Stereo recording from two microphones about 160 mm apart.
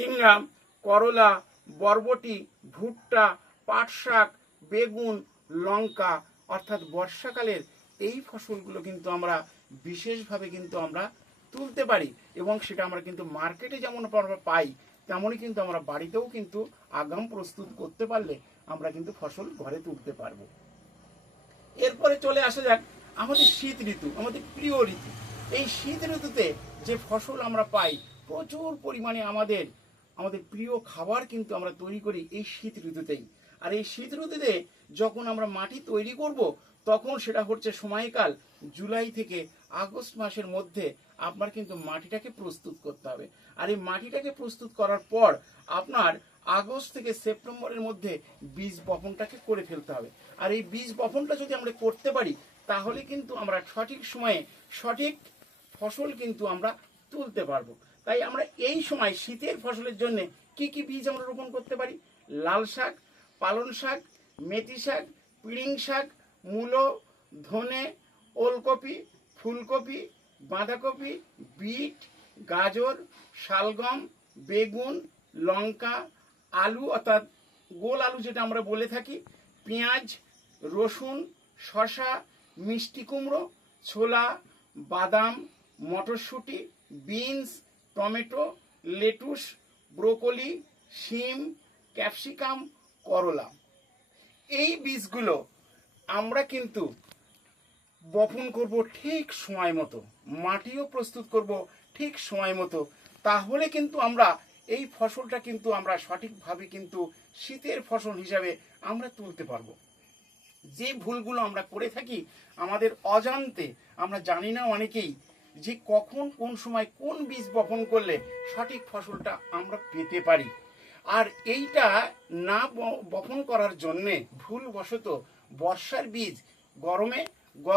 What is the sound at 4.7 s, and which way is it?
A man's voice, 20° right (ahead or behind).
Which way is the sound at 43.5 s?
25° right (ahead or behind).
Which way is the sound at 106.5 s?
5° right (ahead or behind).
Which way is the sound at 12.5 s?
20° right (ahead or behind).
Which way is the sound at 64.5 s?
15° right (ahead or behind).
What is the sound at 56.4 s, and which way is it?
Speech, 30° right (ahead or behind).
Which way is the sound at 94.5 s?
20° right (ahead or behind).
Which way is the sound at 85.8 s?
20° right (ahead or behind).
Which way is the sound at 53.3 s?
20° right (ahead or behind).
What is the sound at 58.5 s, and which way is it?
Speech, 20° right (ahead or behind).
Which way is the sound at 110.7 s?
Centre (ahead or behind).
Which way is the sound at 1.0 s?
20° right (ahead or behind).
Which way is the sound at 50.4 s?
25° right (ahead or behind).